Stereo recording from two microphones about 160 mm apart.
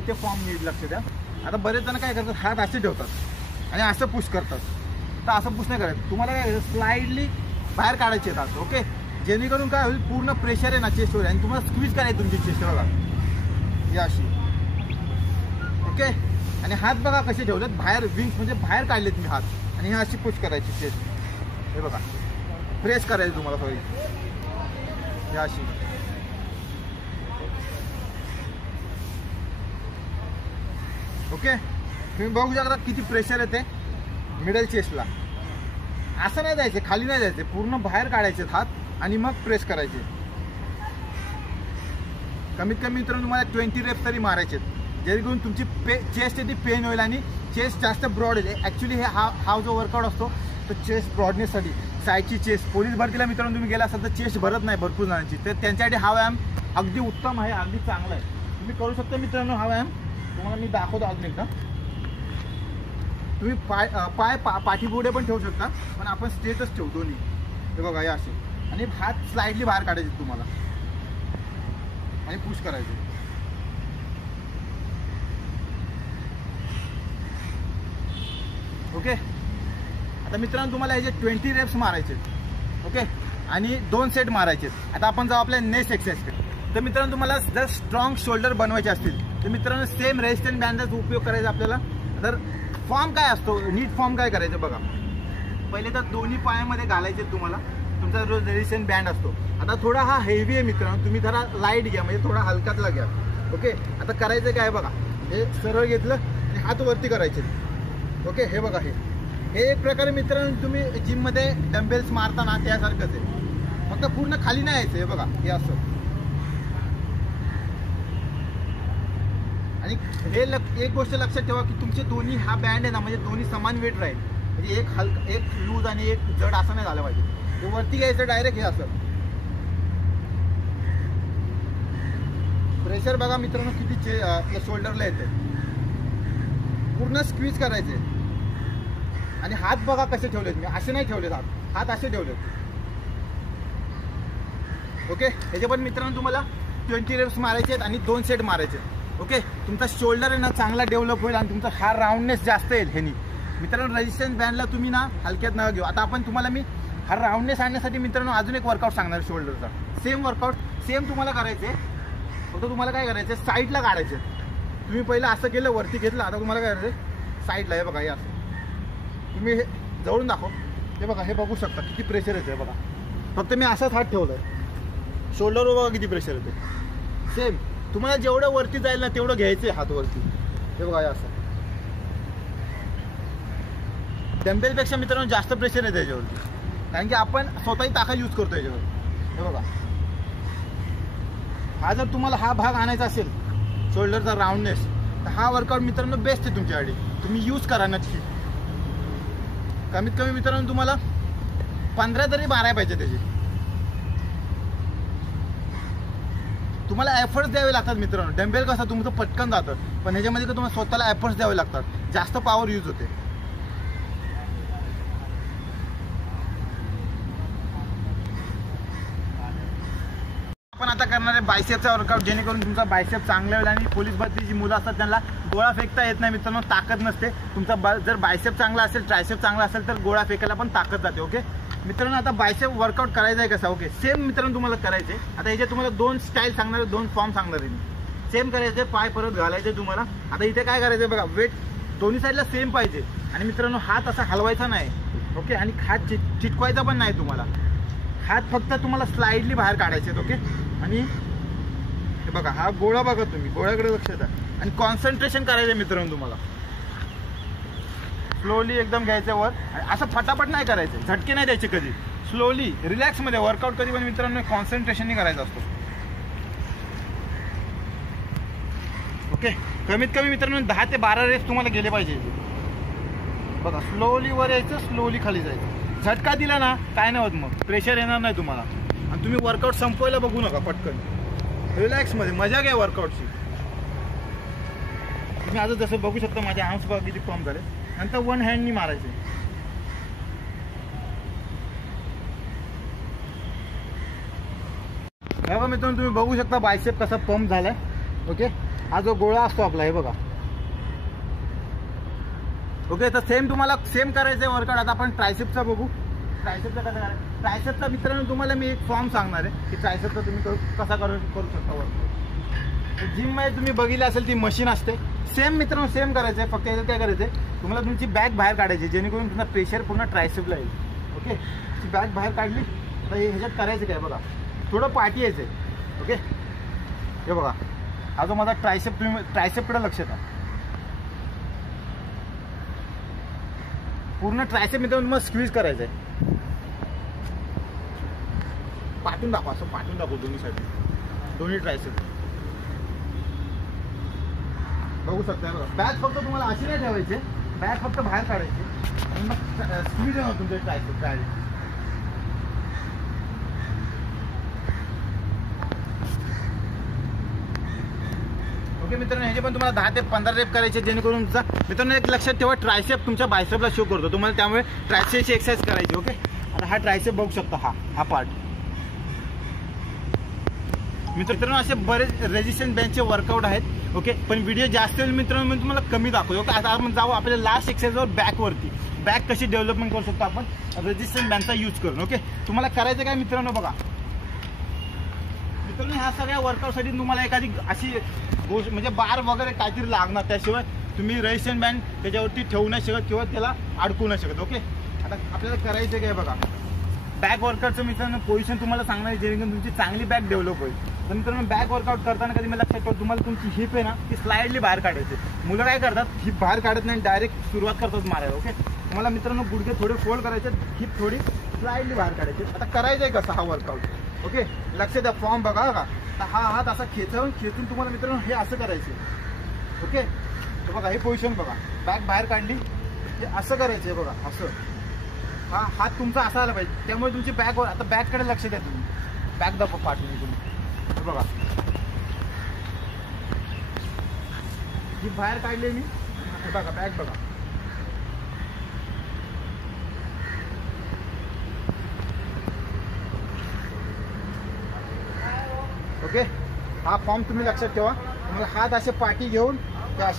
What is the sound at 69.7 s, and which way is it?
Speech, centre (ahead or behind).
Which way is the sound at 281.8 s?
5° left (ahead or behind).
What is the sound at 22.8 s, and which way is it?
Speech, centre (ahead or behind).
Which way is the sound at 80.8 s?
20° left (ahead or behind).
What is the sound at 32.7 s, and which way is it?
Speech, 20° left (ahead or behind).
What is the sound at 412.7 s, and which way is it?
Speech, 25° left (ahead or behind).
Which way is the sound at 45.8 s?
25° left (ahead or behind).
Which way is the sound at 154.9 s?
10° left (ahead or behind).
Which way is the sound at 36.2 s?
25° left (ahead or behind).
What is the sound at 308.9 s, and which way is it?
Speech, 10° left (ahead or behind).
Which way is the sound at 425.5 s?
25° left (ahead or behind).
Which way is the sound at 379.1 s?
5° left (ahead or behind).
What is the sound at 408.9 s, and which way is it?
Speech, 10° left (ahead or behind).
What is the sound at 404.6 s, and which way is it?
Speech, 10° left (ahead or behind).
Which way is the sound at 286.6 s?
10° left (ahead or behind).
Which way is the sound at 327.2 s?
15° left (ahead or behind).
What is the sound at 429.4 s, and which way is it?
Speech, 25° left (ahead or behind).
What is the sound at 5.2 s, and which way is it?
Speech, 15° left (ahead or behind).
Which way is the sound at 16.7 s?
30° left (ahead or behind).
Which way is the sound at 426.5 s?
25° left (ahead or behind).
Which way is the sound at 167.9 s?
5° right (ahead or behind).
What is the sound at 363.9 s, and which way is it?
Speech, 15° right (ahead or behind).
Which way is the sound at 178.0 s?
5° left (ahead or behind).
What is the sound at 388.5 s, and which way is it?
Speech, 5° left (ahead or behind).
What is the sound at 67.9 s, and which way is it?
Speech, 5° left (ahead or behind).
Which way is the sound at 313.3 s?
20° left (ahead or behind).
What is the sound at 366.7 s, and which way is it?
Speech, centre (ahead or behind).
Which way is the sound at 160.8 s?
20° left (ahead or behind).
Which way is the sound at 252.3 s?
5° left (ahead or behind).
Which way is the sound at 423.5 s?
20° left (ahead or behind).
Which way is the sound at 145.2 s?
20° left (ahead or behind).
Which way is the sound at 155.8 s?
5° right (ahead or behind).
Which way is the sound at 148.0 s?
20° left (ahead or behind).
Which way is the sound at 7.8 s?
20° left (ahead or behind).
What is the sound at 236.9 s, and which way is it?
Speech, 10° left (ahead or behind).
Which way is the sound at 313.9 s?
35° left (ahead or behind).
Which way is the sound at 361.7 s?
10° right (ahead or behind).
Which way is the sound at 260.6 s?
Centre (ahead or behind).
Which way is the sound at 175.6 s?
10° left (ahead or behind).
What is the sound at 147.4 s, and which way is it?
Speech, centre (ahead or behind).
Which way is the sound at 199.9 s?
Centre (ahead or behind).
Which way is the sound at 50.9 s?
20° left (ahead or behind).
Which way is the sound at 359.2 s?
25° left (ahead or behind).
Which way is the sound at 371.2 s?
10° left (ahead or behind).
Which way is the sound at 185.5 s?
25° left (ahead or behind).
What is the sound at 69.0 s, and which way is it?
Speech, 20° left (ahead or behind).